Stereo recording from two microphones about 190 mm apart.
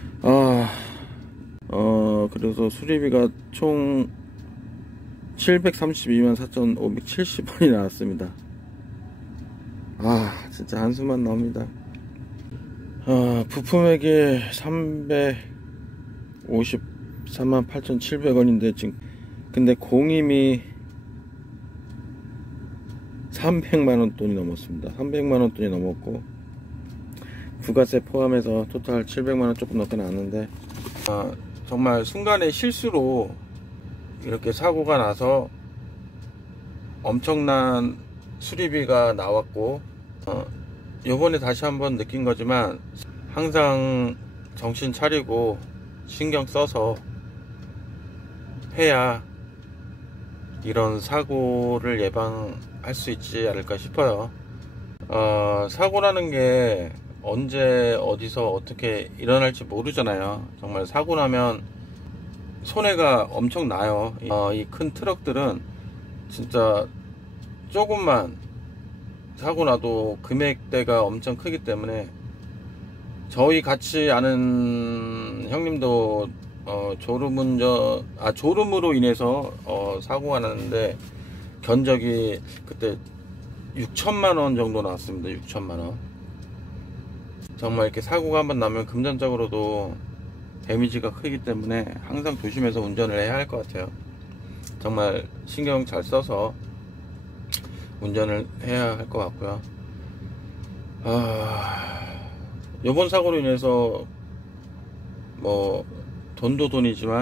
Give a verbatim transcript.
아, 어, 그래서 수리비가 총 칠백삼십이만 사천오백칠십 원이 나왔습니다. 아, 진짜 한숨만 나옵니다. 아, 부품액이 삼백오십삼만 팔천칠백 원인데 지금 근데 공임이 삼백만 원 돈이 넘었습니다. 삼백만 원 돈이 넘었고 부가세 포함해서 토탈 칠백만 원 조금 넘게 나왔는데, 아, 정말 순간의 실수로 이렇게 사고가 나서 엄청난 수리비가 나왔고, 어, 요번에 다시 한번 느낀 거지만 항상 정신 차리고 신경 써서 해야 이런 사고를 예방할 수 있지 않을까 싶어요. 어, 사고라는 게 언제 어디서 어떻게 일어날지 모르잖아요. 정말 사고 나면 손해가 엄청 나요. 어, 이 큰 트럭들은 진짜 조금만 사고 나도 금액대가 엄청 크기 때문에 저희 같이 아는 형님도 어, 졸음운전, 아, 졸음으로 인해서 어, 사고가 났는데 견적이 그때 육천만 원 정도 나왔습니다. 육천만 원. 정말 이렇게 사고가 한번 나면 금전적으로도 데미지가 크기 때문에 항상 조심해서 운전을 해야 할 것 같아요. 정말 신경 잘 써서 운전을 해야 할 것 같고요. 아, 이번 사고로 인해서 뭐 돈도 돈이지만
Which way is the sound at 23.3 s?
5° left (ahead or behind).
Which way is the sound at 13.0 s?
5° left (ahead or behind).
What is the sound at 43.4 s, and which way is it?
Speech, 10° left (ahead or behind).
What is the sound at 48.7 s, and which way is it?
Speech, 10° left (ahead or behind).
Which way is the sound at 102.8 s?
15° left (ahead or behind).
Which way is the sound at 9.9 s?
15° left (ahead or behind).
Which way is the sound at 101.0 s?
15° left (ahead or behind).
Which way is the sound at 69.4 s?
15° left (ahead or behind).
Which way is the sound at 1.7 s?
10° left (ahead or behind).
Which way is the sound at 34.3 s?
15° left (ahead or behind).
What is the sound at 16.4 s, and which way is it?
Speech, 5° left (ahead or behind).